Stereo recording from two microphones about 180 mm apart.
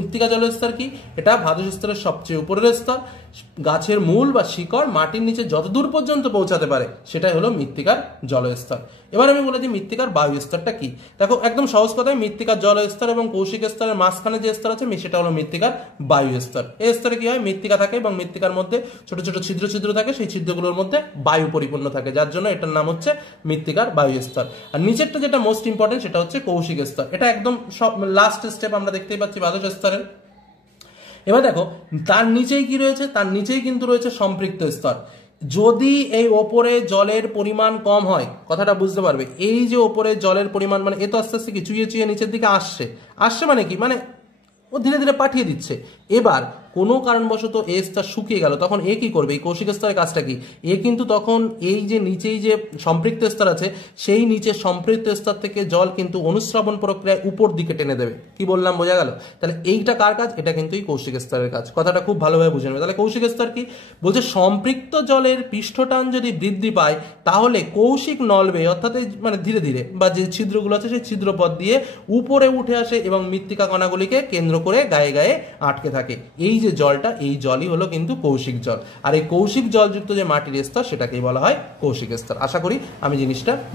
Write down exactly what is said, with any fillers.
মৃত্তিকা জলস্তর কি? এটা ভাদশ স্তরের সবচেয়ে উপরের স্তর। গাছের মূল বা শিকড় মাটির নিচে যতদূর পর্যন্ত পৌঁছাতে পারে সেটাই হলো মৃত্তিকার জলস্তর। এবার আমি বলে দিই মৃত্তিকার বায়ু স্তরটা কি। দেখো একদম সহজ কথায় মৃত্তিকার জলস্তর এবং কৌশিক স্তরের মাঝখানে যে স্তর আছে সেটা হলো মৃত্তিকার বায়ু স্তর। এই স্তরে কি হয়? মৃত্তিকা থাকে এবং মৃত্তিকার মধ্যে ছোট ছোট ছিদ্র ছিদ্র থাকে, সেই ছিদ্রগুলোর মধ্যে বায়ু পরিপূর্ণ থাকে, যার জন্য এটার নাম হচ্ছে মৃত্তিকার বায়ু স্তর। আর নিচেরটা যেটা মোস্ট ইম্পর্টেন্ট সেটা হচ্ছে কৌশিক স্তর। এটা একদম সব লাস্ট স্টেপ আমরা দেখতেই পাচ্ছি ভাদশ স্তরের। এবার দেখো তার নিচেই কি রয়েছে? তার নিচেই কিন্তু রয়েছে সম্পৃক্ত স্তর। যদি এই ওপরে জলের পরিমাণ কম হয়, কথাটা বুঝতে পারবে, এই যে ওপরে জলের পরিমাণ মানে এ তো আস্তে আস্তে কি চুইয়ে চুইয়ে নিচের দিকে আসছে, আসছে মানে কি মানে ও ধীরে ধীরে পাঠিয়ে দিচ্ছে। এবার কোনো কারণবশত এ স্তর শুকিয়ে গেল, তখন এ কি করবে? এই কৌশিক স্তরের কাজটা কি? এ কিন্তু তখন এই যে নিচেই যে সম্পৃক্ত স্তর আছে সেই নিচে সম্পৃক্ত স্তর থেকে জল কিন্তু অনুশ্রবণ প্রক্রিয়ায় উপর দিকে টেনে দেবে। কি বললাম বোঝা গেল? তাহলে এইটা কার কাজ? এটা কিন্তু এই কৌশিক স্তরের কাজ। কথাটা খুব ভালোভাবে বুঝে নেবে। তাহলে কৌশিক স্তর কি বলছে? সম্পৃক্ত জলের পৃষ্ঠটান যদি বৃদ্ধি পায় তাহলে কৌশিক নলবে, অর্থাৎ মানে ধীরে ধীরে বা যে ছিদ্রগুলো আছে সেই ছিদ্রপথ দিয়ে উপরে উঠে আসে এবং মৃত্তিকা কণাগুলিকে কেন্দ্র করে গায়ে গায়ে আটকে থাকে। এই যে জলটা, এই জলই হলো কিন্তু কৌশিক জল। আর এই কৌশিক জলযুক্ত যে মাটির স্তর সেটাকেই বলা হয় কৌশিক স্তর। আশা করি আমি জিনিসটা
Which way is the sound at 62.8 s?
35° left (ahead or behind).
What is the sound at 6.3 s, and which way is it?
Speech, 20° left (ahead or behind).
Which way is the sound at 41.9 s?
30° left (ahead or behind).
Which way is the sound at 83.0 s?
35° left (ahead or behind).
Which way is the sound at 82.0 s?
20° left (ahead or behind).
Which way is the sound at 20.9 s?
25° left (ahead or behind).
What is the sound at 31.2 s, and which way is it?
A man's voice, 30° left (ahead or behind).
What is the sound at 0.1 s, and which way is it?
Speech, 30° left (ahead or behind).